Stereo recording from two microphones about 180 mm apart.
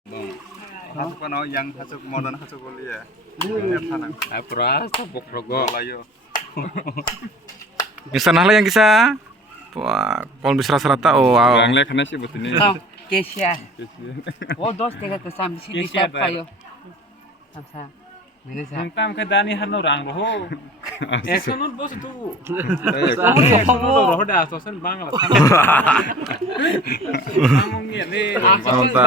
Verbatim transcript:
Hasuk pano yang hasuk modern hasuk kuliah. Nah, peras tapok rogo layo. Misalnya lah yang kisah, wah, kalau bisa rata-rata, oh, wow. Yang lekana sih buat ini. Kesia. Oh, dos tiga kesam sini siapa kayo? Apa? Mengtam ke Dani harno rang roho. Esonon bos tu. Esonon roho dah, sosan bangla. Ngomongnya ni.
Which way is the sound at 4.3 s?
60° left (ahead or behind).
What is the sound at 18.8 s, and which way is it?
A man's voice, 80° left.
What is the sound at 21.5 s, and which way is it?
Speech, 60° left (ahead or behind).